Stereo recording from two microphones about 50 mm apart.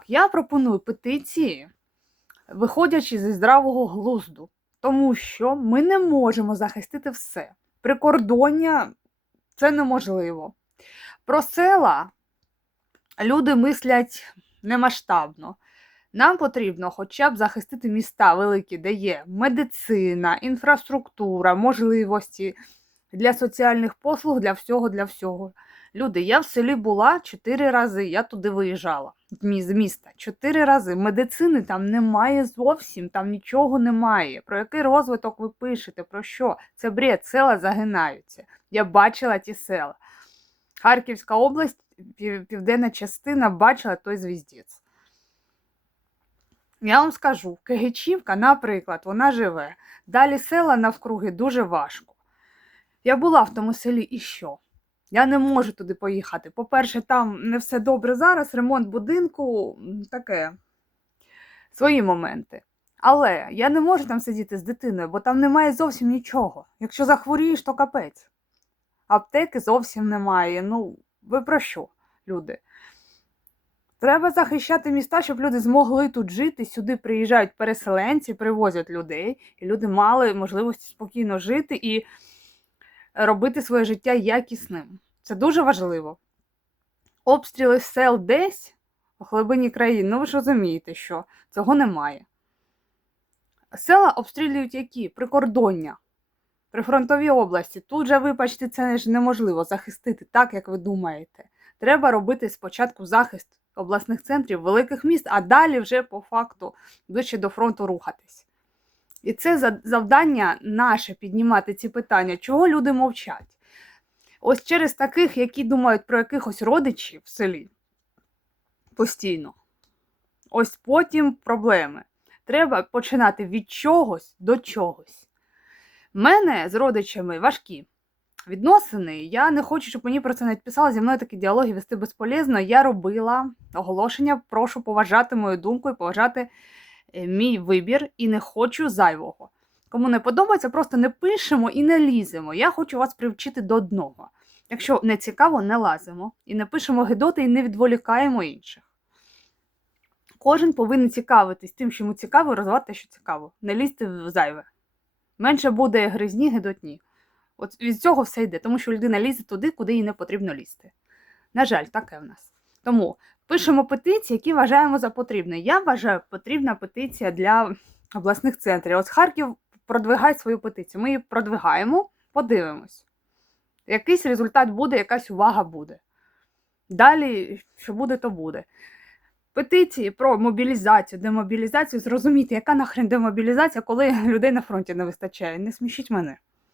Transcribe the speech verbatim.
Я пропоную петиції, виходячи зі здравого глузду, тому що ми не можемо захистити все. Прикордоння – це неможливо. Про села люди мислять немасштабно. Нам потрібно хоча б захистити міста великі, де є медицина, інфраструктура, можливості для соціальних послуг, для всього, для всього. Люди, я в селі була чотири рази, я туди виїжджала, з міста, чотири рази. Медицини там немає зовсім, там нічого немає. Про який розвиток ви пишете, про що? Це бред, села загинаються. Я бачила ті села. Харківська область, південна частина, бачила той звіздець. Я вам скажу, Кегичівка, наприклад, вона живе. Далі села навкруги дуже важко. Я була в тому селі і що? Я не можу туди поїхати. По-перше, там не все добре зараз, ремонт будинку, таке, свої моменти. Але я не можу там сидіти з дитиною, бо там немає зовсім нічого. Якщо захворієш, то капець. Аптеки зовсім немає. Ну, ви про що, люди? Треба захищати міста, щоб люди змогли тут жити. Сюди приїжджають переселенці, привозять людей. І люди мали можливість спокійно жити і робити своє життя якісним. Це дуже важливо. Обстріли сел десь, в глибині країни, ну ви ж розумієте, що цього немає. Села обстрілюють які? Прикордоння. Прифронтові області. Тут же, вибачте, це ж неможливо захистити так, як ви думаєте. Треба робити спочатку захист обласних центрів, великих міст, а далі вже по факту ближче до фронту рухатись. І це завдання наше піднімати ці питання. Чого люди мовчать? Ось через таких, які думають про якихось родичів в селі постійно. Ось потім проблеми. Треба починати від чогось до чогось. В мене з родичами важкі відносини. Я не хочу, щоб мені про це навіть писали. Зі мною такі діалоги вести безполезно. Я робила оголошення, прошу поважати мою думку і поважати мій вибір, і не хочу зайвого. Кому не подобається, просто не пишемо і не ліземо. Я хочу вас привчити до одного. Якщо не цікаво, не лазимо. І не пишемо гидоти, і не відволікаємо інших. Кожен повинен цікавитись тим, що йому цікаво, і розвивати те, що цікаво. Не лізти в зайве. Менше буде гризні, гидотні. От від цього все йде, тому що людина лізе туди, куди їй не потрібно лізти. На жаль, таке в нас. Тому пишемо петиції, які вважаємо за потрібне. Я вважаю, потрібна петиція для обласних центрів. От Харків продвигає свою петицію. Ми її продвигаємо, подивимось. Якийсь результат буде, якась увага буде. Далі, що буде, то буде. Петиції про мобілізацію, демобілізацію. Зрозуміти, яка нахрен демобілізація, коли людей на фронті не вистачає. Не смішіть мене.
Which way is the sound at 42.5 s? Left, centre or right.
Left.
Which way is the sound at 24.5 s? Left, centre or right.
Centre.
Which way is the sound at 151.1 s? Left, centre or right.
Centre.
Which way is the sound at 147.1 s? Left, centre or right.
Right.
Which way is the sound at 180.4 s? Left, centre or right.
Left.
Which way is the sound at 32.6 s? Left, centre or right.
Left.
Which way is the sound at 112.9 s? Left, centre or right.
Centre.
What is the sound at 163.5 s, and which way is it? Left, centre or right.
Speech, centre.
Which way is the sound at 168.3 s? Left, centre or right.
Left.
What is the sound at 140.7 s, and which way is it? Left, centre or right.
Speech, centre.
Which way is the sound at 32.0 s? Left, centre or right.
Left.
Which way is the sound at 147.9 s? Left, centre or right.
Centre.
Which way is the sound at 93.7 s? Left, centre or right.
Centre.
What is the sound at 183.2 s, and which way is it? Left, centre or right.
Speech, centre.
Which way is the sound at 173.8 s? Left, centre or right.
Centre.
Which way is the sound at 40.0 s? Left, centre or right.
Left.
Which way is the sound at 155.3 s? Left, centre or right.
Left.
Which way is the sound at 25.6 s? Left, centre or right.
Centre.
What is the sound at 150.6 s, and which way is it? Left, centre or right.
Speech, left.